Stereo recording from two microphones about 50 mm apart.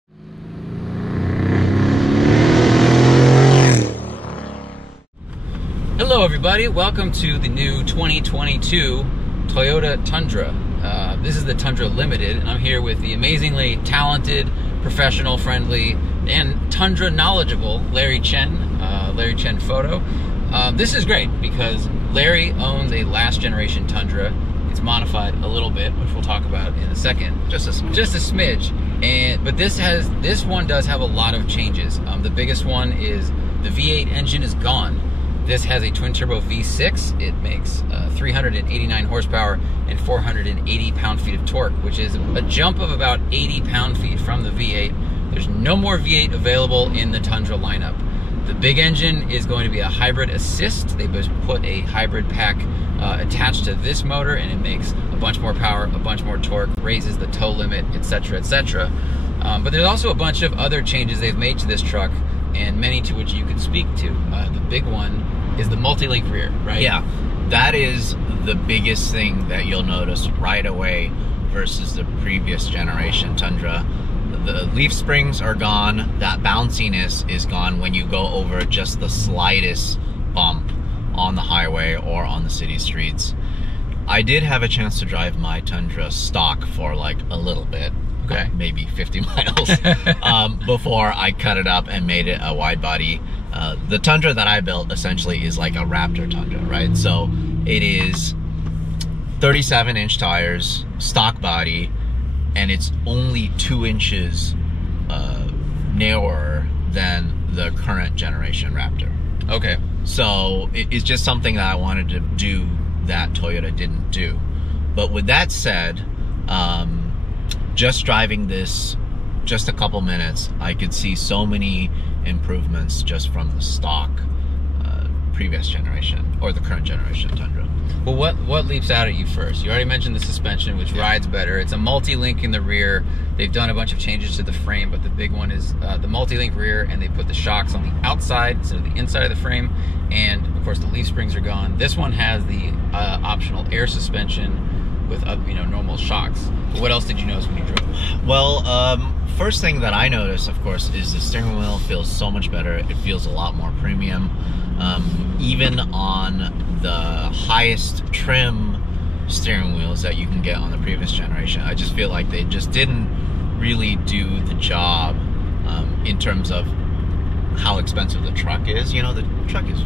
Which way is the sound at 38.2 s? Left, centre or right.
Right.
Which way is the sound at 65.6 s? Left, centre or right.
Right.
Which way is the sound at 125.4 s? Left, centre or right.
Right.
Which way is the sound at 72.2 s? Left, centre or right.
Right.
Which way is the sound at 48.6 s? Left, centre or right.
Right.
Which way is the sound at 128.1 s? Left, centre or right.
Right.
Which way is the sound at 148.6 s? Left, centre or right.
Right.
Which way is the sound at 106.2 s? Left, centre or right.
Right.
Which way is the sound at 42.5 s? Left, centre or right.
Right.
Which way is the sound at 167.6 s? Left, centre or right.
Right.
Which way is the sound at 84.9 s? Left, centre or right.
Right.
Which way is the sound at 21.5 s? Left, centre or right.
Right.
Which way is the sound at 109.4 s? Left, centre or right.
Right.